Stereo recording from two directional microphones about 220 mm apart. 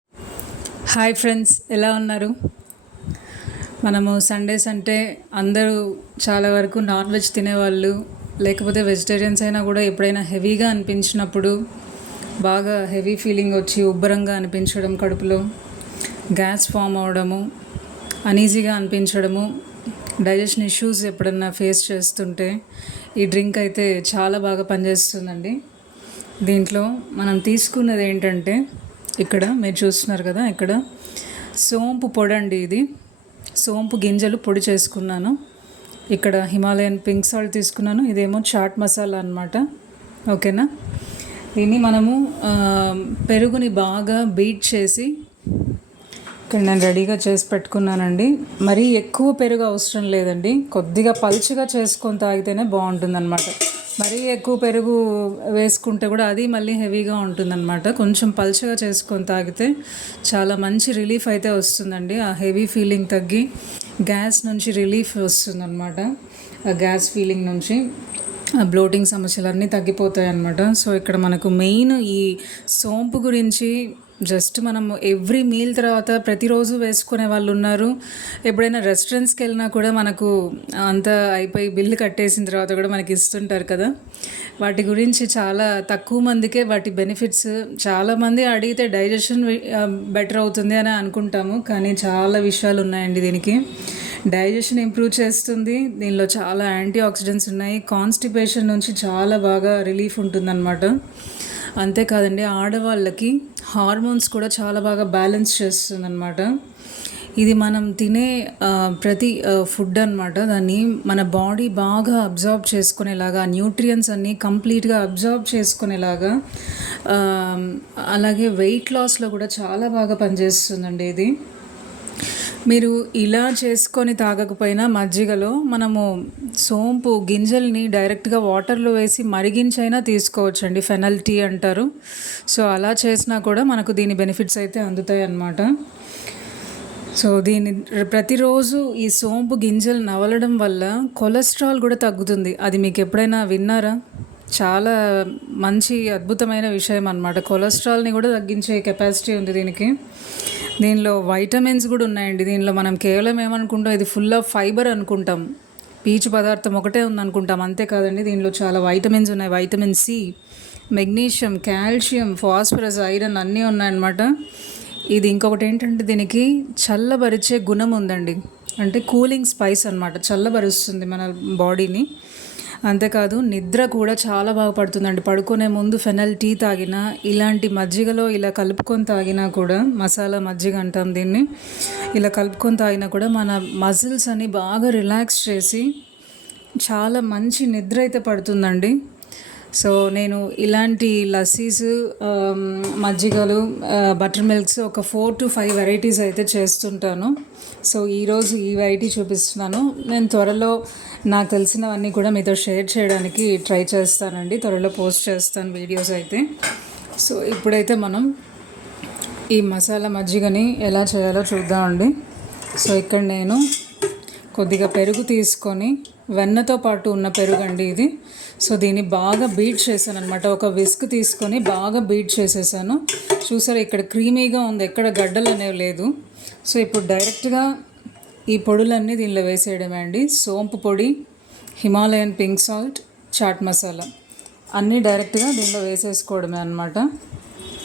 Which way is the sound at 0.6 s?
35° right (ahead or behind).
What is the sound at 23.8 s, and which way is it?
Speech, 35° right (ahead or behind).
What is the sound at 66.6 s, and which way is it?
Speech, 45° right (ahead or behind).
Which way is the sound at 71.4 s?
50° right (ahead or behind).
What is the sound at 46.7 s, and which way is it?
Speech, 15° right (ahead or behind).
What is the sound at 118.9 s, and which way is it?
A woman's voice, 40° right (ahead or behind).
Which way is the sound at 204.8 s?
40° right (ahead or behind).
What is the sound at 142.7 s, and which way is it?
Speech, 40° right (ahead or behind).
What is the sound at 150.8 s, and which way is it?
Speech, 45° right (ahead or behind).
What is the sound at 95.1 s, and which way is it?
Speech, 45° right (ahead or behind).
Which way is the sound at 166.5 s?
35° right (ahead or behind).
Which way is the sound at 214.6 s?
25° right (ahead or behind).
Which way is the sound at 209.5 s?
35° right (ahead or behind).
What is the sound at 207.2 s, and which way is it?
A woman's voice, 25° right (ahead or behind).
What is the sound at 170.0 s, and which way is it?
A woman's voice, 55° right (ahead or behind).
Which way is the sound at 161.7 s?
50° right (ahead or behind).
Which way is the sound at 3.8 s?
35° right (ahead or behind).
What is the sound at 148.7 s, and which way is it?
Speech, 55° right (ahead or behind).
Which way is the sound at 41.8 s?
30° right (ahead or behind).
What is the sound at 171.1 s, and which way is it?
A woman's voice, 50° right (ahead or behind).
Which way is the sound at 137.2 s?
40° right (ahead or behind).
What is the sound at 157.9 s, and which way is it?
Speech, 60° right (ahead or behind).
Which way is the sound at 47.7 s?
10° right (ahead or behind).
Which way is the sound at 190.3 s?
35° right (ahead or behind).